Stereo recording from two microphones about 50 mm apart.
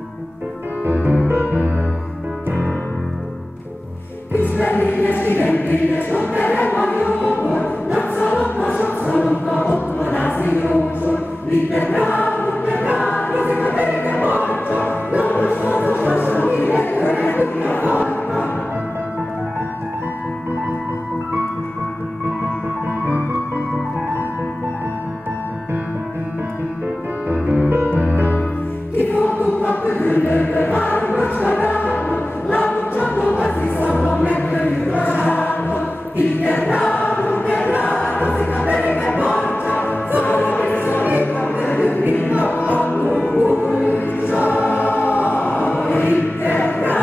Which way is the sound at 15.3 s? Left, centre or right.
Left.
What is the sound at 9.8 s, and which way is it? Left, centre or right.
Choir, left.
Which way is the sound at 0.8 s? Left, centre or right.
Right.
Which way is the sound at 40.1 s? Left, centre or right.
Left.